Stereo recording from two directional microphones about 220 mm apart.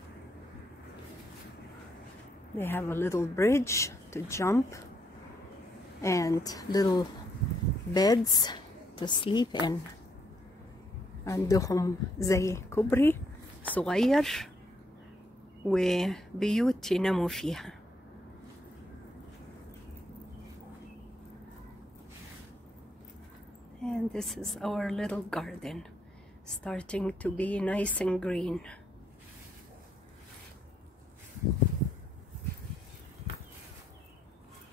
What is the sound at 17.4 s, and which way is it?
A woman's voice, centre (ahead or behind).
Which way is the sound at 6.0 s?
15° left (ahead or behind).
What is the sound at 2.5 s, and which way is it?
A woman's voice, 10° left (ahead or behind).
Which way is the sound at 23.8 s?
5° left (ahead or behind).